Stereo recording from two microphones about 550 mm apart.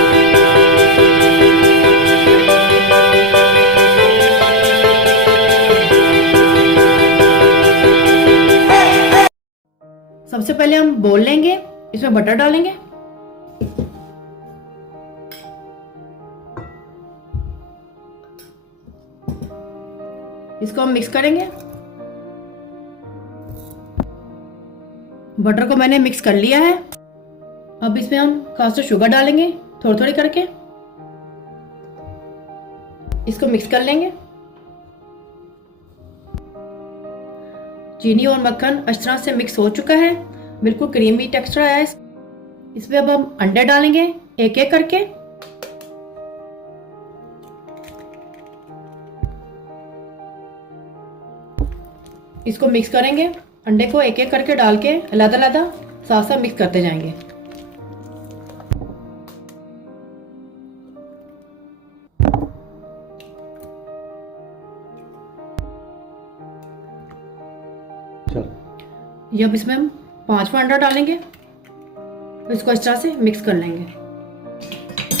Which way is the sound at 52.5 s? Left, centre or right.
Centre.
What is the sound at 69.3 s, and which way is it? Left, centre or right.
A woman's voice, centre.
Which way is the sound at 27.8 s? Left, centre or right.
Centre.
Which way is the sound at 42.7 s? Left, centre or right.
Centre.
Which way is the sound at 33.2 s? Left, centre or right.
Centre.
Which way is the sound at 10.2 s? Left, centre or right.
Centre.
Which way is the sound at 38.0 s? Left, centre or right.
Centre.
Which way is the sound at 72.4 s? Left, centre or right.
Centre.